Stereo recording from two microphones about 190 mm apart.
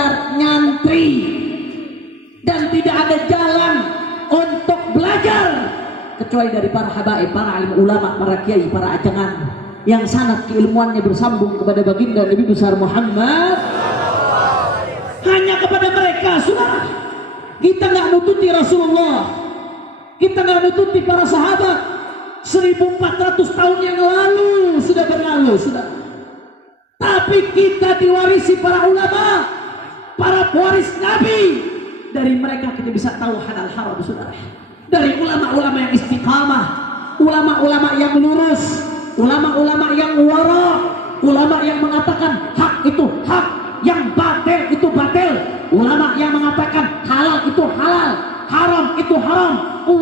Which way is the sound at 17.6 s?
35° left (ahead or behind).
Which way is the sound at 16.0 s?
35° left (ahead or behind).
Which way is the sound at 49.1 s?
30° left (ahead or behind).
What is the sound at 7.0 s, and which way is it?
A man's voice, 30° left (ahead or behind).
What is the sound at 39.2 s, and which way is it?
A man's voice, 35° left (ahead or behind).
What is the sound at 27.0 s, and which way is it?
Speech, 35° left (ahead or behind).